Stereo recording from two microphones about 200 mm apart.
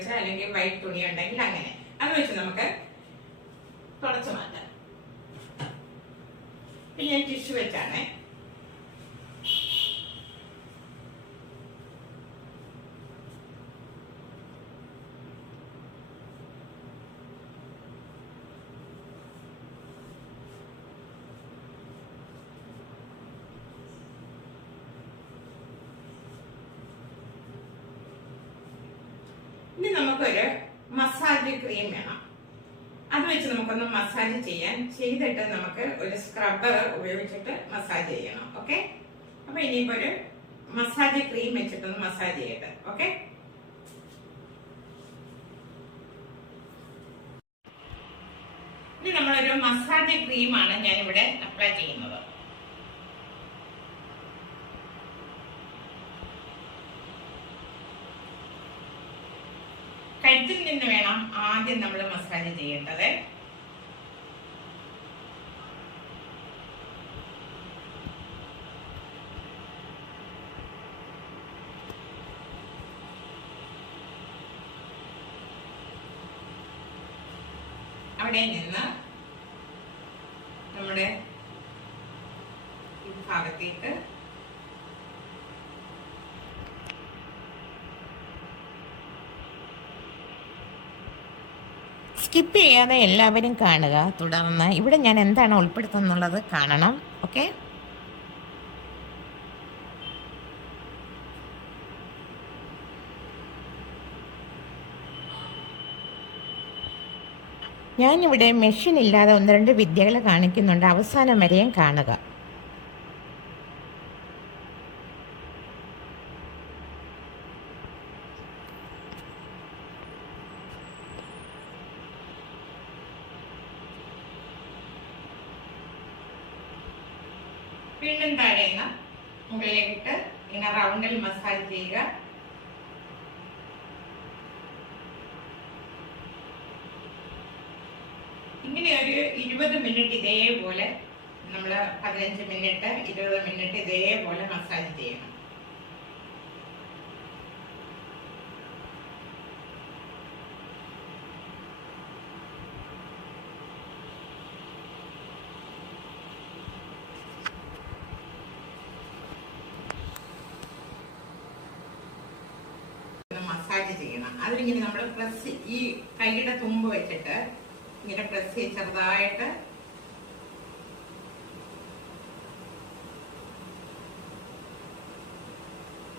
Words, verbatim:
അല്ലെങ്കിൽ വൈറ്റ് തുണി ഉണ്ടെങ്കിൽ അങ്ങനെ അത് വെച്ച് നമുക്ക് തുടച്ചു മാറ്റാം. പിന്നെ ഞാൻ ടിഷ്യൂ വെച്ചാണ് ഇനി നമുക്കൊരു മസാജ് ക്രീം വേണം. അത് വെച്ച് നമുക്കൊന്ന് മസാജ് ചെയ്യാൻ ചെയ്തിട്ട് നമുക്ക് ഒരു സ്ക്രബ്ബർ ഉപയോഗിച്ചിട്ട് മസാജ് ചെയ്യണം. ഓക്കെ, അപ്പൊ ഇനിയിപ്പോ ഒരു മസാജ് ക്രീം വെച്ചിട്ടൊന്ന് മസാജ് ചെയ്യട്ടെ. ഓക്കെ, ഇനി നമ്മളൊരു മസാജ് ക്രീമാണ് ഞാനിവിടെ അപ്ലൈ ചെയ്യുന്നത്. കഴുത്തിൽ നിന്ന് വേണം ആദ്യം നമ്മൾ മസാജ് ചെയ്യേണ്ടത്. അവിടെ നിന്ന് നമ്മുടെ ഈ ഭാഗത്തേക്ക് സ്കിപ്പ് ചെയ്യാതെ എല്ലാവരും കാണുക. തുടർന്ന് ഇവിടെ ഞാൻ എന്താണ് ഉൾപ്പെടുത്തുന്നുള്ളത് കാണണം. ഓക്കെ, ഞാനിവിടെ മെഷീൻ ഇല്ലാതെ ഒന്ന് രണ്ട് വിദ്യകൾ കാണിക്കുന്നുണ്ട്. അവസാനം വരെയും കാണുക. വീണ്ടും താഴേന്ന് മുകളിലേക്കിട്ട് ഇങ്ങനെ റൗണ്ടിൽ മസാജ് ചെയ്യുക. ഇങ്ങനെ ഒരു ഇരുപത് മിനിറ്റ് ഇതേപോലെ നമ്മൾ പതിനഞ്ച് മിനിറ്റ് ഇരുപത് മിനിറ്റ് ഇതേപോലെ മസാജ് ചെയ്യണം. മസാജ് ചെയ്യണം. അതിലിങ്ങനെ നമ്മൾ പ്രസ് ഈ കൈയുടെ തുമ്പ് വെച്ചിട്ട് ഇങ്ങനെ പ്രസ് ചെയ്ത് ചെറുതായിട്ട്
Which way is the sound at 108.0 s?
30° left (ahead or behind).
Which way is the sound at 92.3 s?
25° left (ahead or behind).